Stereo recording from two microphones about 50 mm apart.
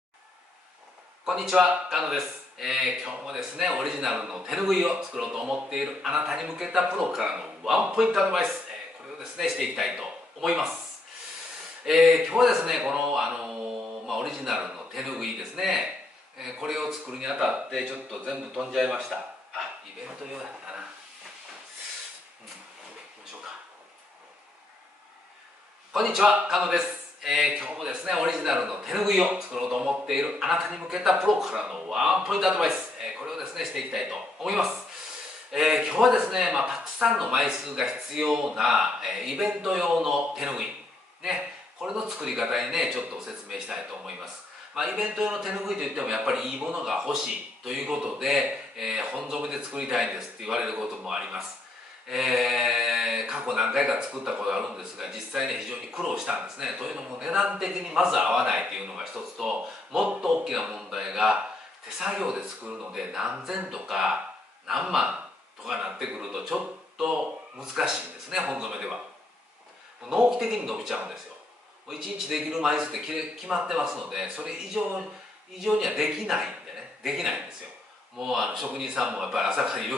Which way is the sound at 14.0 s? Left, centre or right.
Centre.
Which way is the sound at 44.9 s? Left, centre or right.
Centre.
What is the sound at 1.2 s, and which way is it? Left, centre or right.
Speech, centre.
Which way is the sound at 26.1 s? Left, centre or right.
Centre.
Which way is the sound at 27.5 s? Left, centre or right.
Right.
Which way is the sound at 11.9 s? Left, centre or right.
Centre.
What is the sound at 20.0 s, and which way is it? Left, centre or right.
Speech, centre.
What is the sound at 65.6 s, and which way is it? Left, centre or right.
Speech, centre.